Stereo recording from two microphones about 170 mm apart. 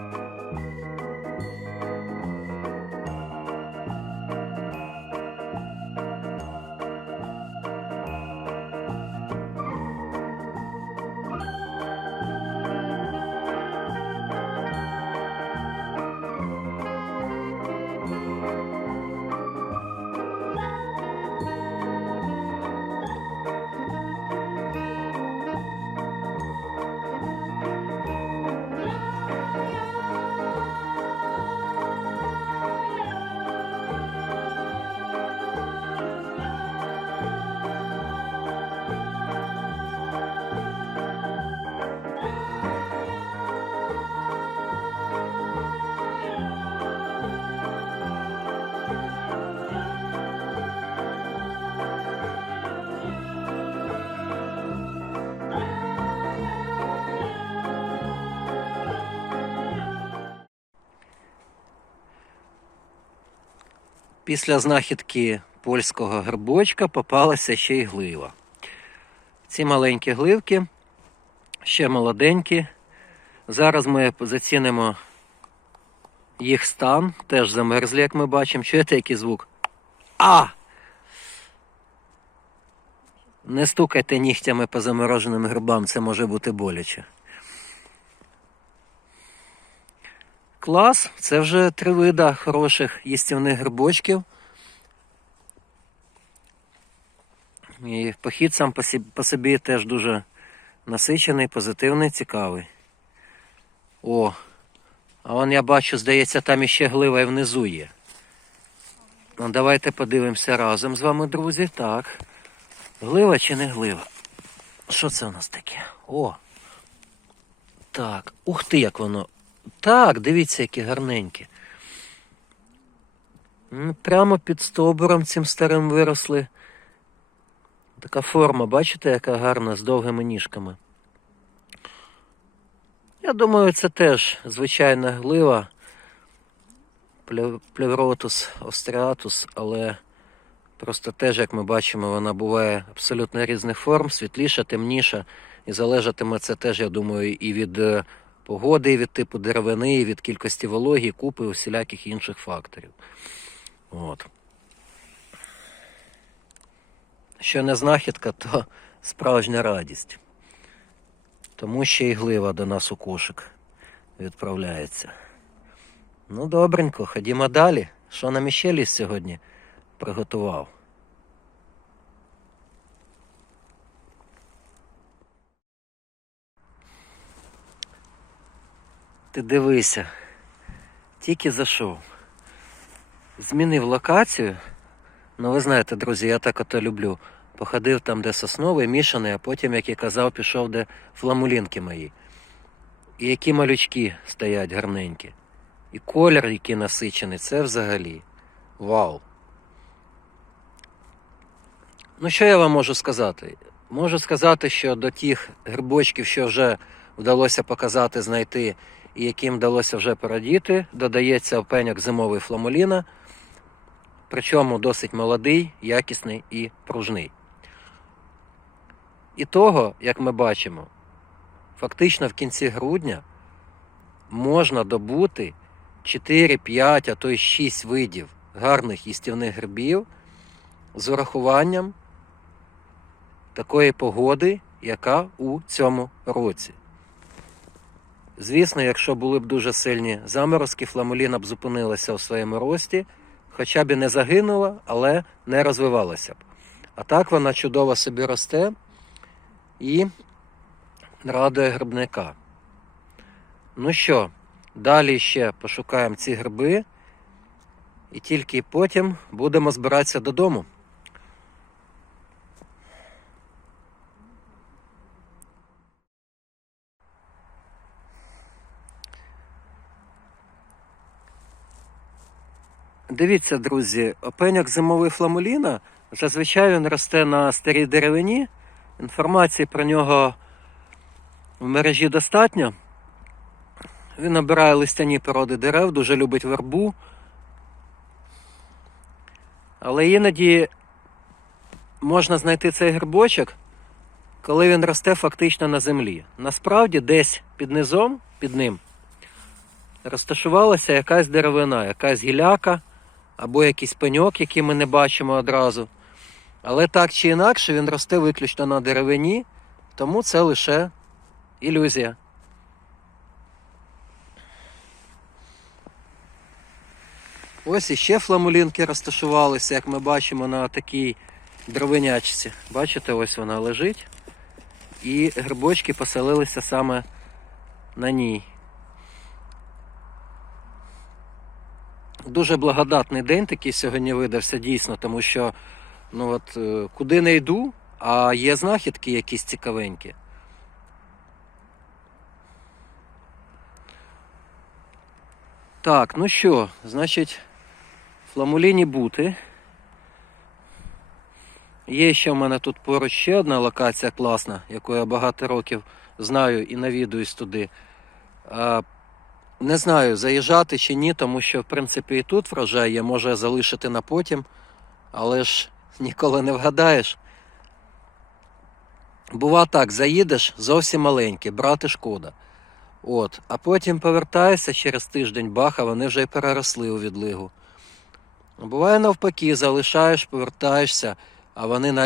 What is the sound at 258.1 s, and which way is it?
Speech, 20° right (ahead or behind).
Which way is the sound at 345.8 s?
15° right (ahead or behind).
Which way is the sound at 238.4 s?
15° right (ahead or behind).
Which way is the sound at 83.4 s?
10° right (ahead or behind).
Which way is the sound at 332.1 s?
15° right (ahead or behind).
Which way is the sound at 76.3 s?
10° right (ahead or behind).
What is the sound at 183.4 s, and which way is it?
Speech, 10° right (ahead or behind).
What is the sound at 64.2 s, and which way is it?
Speech, centre (ahead or behind).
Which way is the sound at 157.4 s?
10° right (ahead or behind).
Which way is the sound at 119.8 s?
5° right (ahead or behind).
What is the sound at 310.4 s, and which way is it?
Speech, 20° right (ahead or behind).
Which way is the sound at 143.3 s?
10° right (ahead or behind).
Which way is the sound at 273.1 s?
10° right (ahead or behind).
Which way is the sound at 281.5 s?
5° right (ahead or behind).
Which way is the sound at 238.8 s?
15° right (ahead or behind).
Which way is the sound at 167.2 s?
10° right (ahead or behind).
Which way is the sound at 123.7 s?
10° right (ahead or behind).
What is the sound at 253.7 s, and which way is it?
Speech, 10° right (ahead or behind).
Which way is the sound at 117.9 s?
5° right (ahead or behind).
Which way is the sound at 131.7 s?
10° right (ahead or behind).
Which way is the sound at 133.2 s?
10° right (ahead or behind).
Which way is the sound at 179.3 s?
10° right (ahead or behind).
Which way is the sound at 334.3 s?
10° right (ahead or behind).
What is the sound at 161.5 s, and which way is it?
Speech, 10° right (ahead or behind).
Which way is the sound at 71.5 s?
10° right (ahead or behind).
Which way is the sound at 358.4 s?
10° right (ahead or behind).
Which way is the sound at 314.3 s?
25° right (ahead or behind).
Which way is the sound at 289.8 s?
10° right (ahead or behind).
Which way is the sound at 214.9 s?
10° right (ahead or behind).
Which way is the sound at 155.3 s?
20° right (ahead or behind).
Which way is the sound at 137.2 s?
10° right (ahead or behind).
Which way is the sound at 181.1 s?
15° right (ahead or behind).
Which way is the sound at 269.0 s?
25° right (ahead or behind).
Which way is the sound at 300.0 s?
10° right (ahead or behind).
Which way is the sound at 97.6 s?
10° right (ahead or behind).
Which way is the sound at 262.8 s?
15° right (ahead or behind).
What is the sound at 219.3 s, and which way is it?
Speech, 10° right (ahead or behind).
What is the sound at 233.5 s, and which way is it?
Speech, 15° right (ahead or behind).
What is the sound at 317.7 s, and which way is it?
Speech, 20° right (ahead or behind).